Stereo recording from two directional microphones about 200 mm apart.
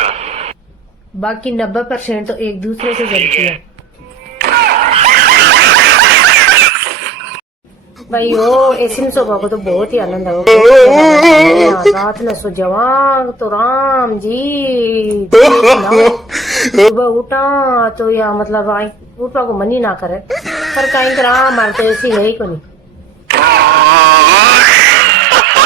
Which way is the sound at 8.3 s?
Centre (ahead or behind).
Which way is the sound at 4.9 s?
45° right (ahead or behind).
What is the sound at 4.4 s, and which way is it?
Music, 50° right (ahead or behind).